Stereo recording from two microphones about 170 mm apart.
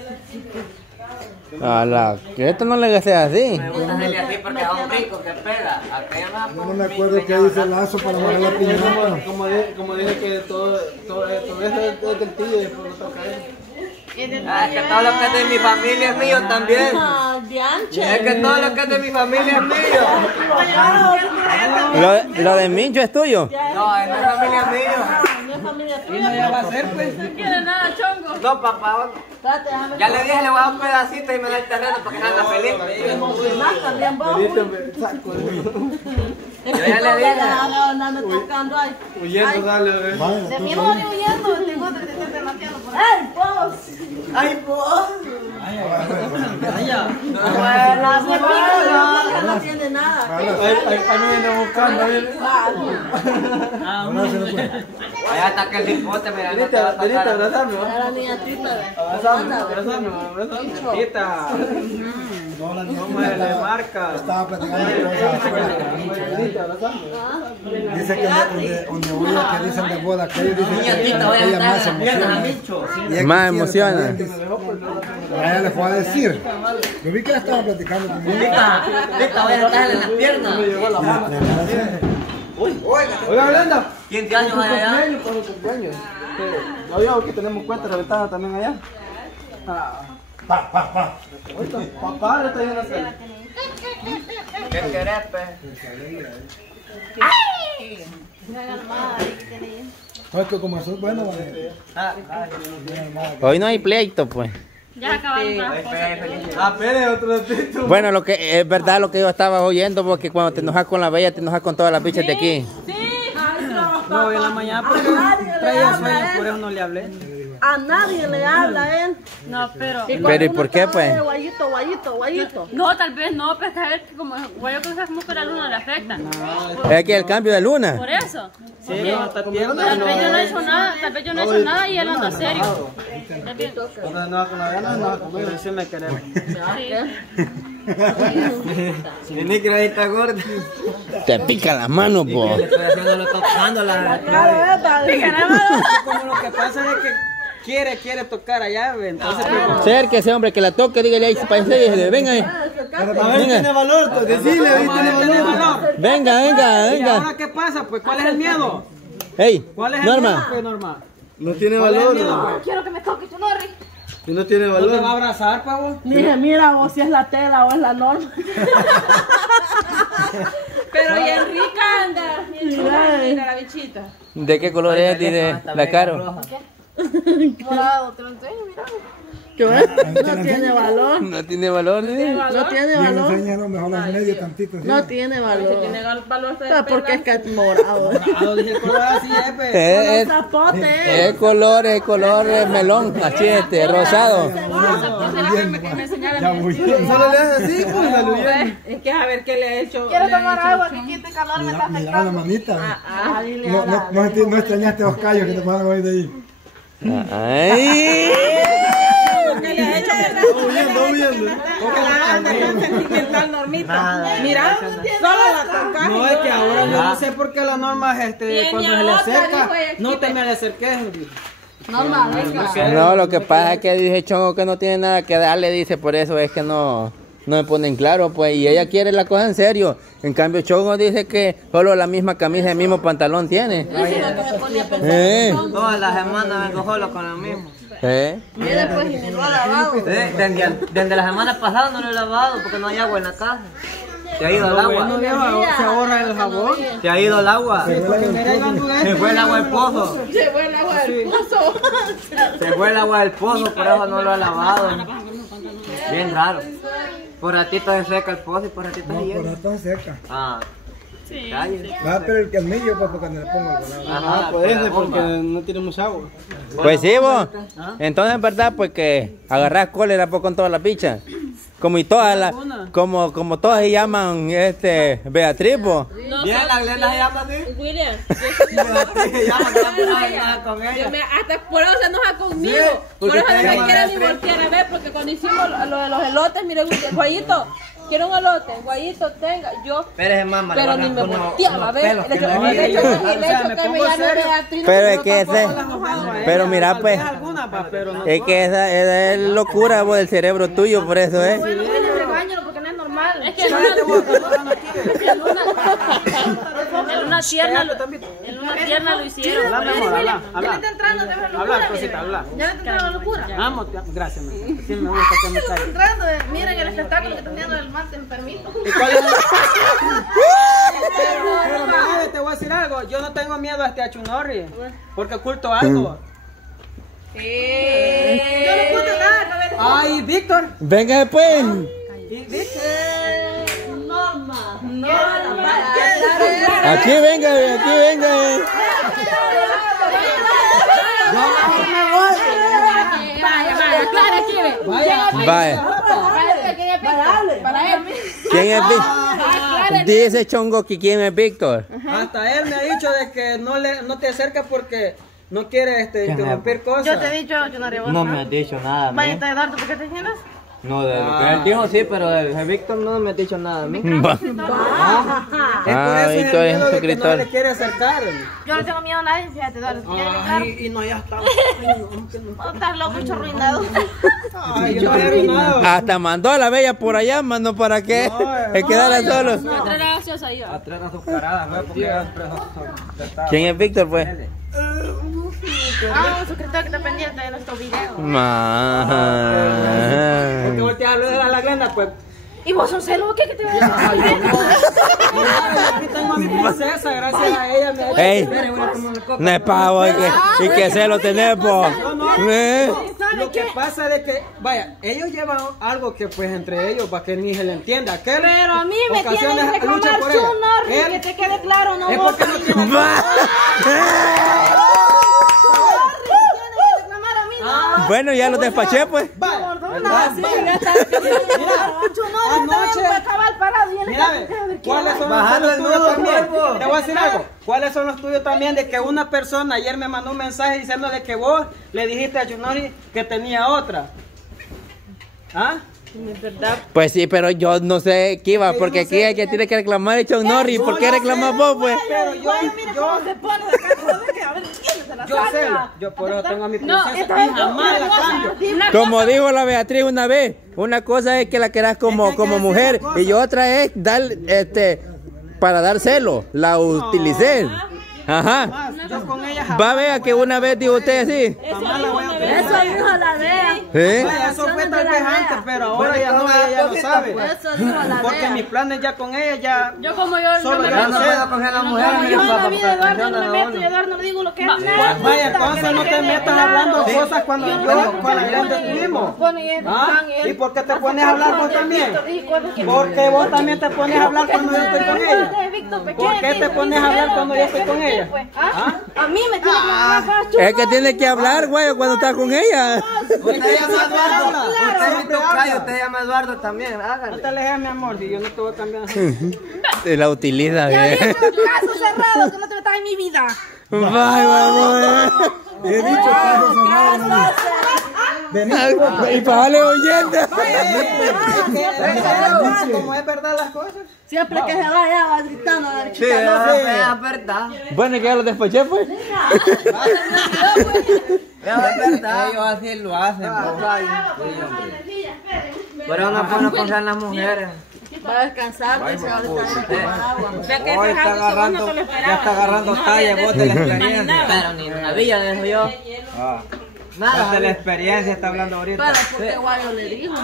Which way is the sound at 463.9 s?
5° right (ahead or behind).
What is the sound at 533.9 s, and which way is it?
Speech, 90° right.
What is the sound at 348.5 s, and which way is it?
Speech, 15° right (ahead or behind).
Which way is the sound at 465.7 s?
5° left (ahead or behind).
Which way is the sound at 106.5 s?
Centre (ahead or behind).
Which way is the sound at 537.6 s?
40° right (ahead or behind).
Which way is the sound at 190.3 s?
85° right.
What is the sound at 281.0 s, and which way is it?
Speech, 55° right (ahead or behind).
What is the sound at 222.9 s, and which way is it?
Speech, 20° right (ahead or behind).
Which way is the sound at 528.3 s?
50° right (ahead or behind).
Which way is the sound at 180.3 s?
60° right (ahead or behind).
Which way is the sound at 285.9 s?
15° right (ahead or behind).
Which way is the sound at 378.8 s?
20° right (ahead or behind).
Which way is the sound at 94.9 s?
Centre (ahead or behind).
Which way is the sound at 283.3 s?
75° right (ahead or behind).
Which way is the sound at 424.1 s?
25° left (ahead or behind).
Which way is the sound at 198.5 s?
85° right.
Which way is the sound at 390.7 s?
45° left (ahead or behind).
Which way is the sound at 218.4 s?
30° right (ahead or behind).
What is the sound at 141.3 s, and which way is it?
Speech, 30° right (ahead or behind).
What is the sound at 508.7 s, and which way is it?
Speech, centre (ahead or behind).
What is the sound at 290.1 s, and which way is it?
Speech, 45° right (ahead or behind).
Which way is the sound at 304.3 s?
15° right (ahead or behind).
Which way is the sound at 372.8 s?
Centre (ahead or behind).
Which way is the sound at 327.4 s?
65° right (ahead or behind).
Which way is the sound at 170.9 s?
75° right (ahead or behind).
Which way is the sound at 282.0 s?
70° right (ahead or behind).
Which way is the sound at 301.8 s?
70° right (ahead or behind).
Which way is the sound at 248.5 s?
25° left (ahead or behind).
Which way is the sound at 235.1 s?
30° right (ahead or behind).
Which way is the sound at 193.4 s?
40° right (ahead or behind).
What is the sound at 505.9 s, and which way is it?
Speech, 90° right.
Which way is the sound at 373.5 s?
25° right (ahead or behind).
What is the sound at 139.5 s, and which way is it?
Speech, 35° right (ahead or behind).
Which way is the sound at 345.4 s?
10° right (ahead or behind).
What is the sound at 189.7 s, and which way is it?
Speech, 20° right (ahead or behind).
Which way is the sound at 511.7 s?
25° left (ahead or behind).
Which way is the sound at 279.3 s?
35° right (ahead or behind).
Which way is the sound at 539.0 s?
80° right.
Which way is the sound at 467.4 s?
90° right.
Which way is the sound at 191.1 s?
30° right (ahead or behind).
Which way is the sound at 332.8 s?
90° right.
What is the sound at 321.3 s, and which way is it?
Speech, 75° right (ahead or behind).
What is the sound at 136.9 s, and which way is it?
Speech, 70° right (ahead or behind).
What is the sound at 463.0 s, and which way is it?
A woman's voice, 90° right.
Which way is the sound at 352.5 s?
65° left (ahead or behind).